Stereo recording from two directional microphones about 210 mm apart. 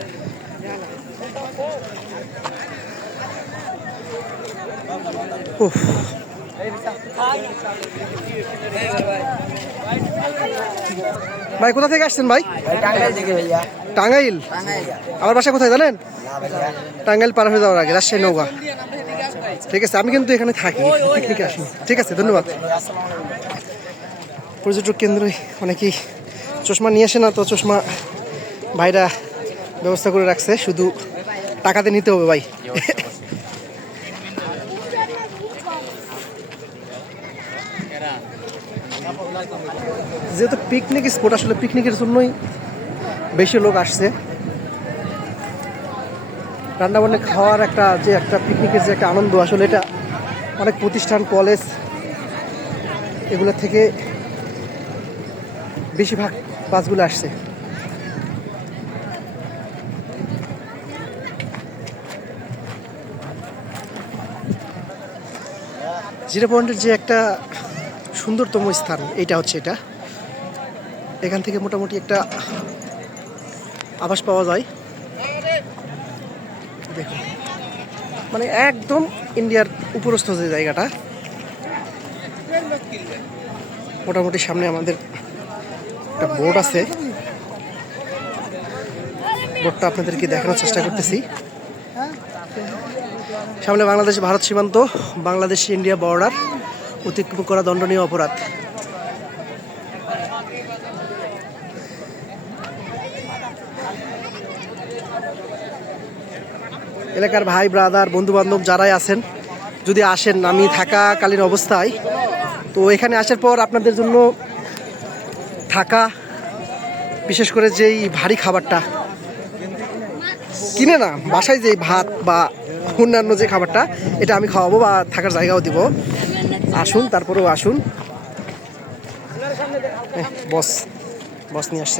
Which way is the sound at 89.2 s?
30° left (ahead or behind).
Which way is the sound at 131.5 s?
5° left (ahead or behind).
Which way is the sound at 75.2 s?
45° right (ahead or behind).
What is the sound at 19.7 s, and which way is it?
Speech, centre (ahead or behind).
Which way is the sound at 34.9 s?
55° right (ahead or behind).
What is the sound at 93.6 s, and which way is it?
Speech, centre (ahead or behind).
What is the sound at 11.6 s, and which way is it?
Speech, 10° left (ahead or behind).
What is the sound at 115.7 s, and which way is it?
Speech, 5° right (ahead or behind).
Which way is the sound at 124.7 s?
10° left (ahead or behind).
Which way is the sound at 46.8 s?
5° left (ahead or behind).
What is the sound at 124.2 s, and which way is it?
Speech, 5° right (ahead or behind).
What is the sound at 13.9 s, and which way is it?
Speech, centre (ahead or behind).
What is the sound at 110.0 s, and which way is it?
Speech, centre (ahead or behind).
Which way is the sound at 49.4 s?
5° right (ahead or behind).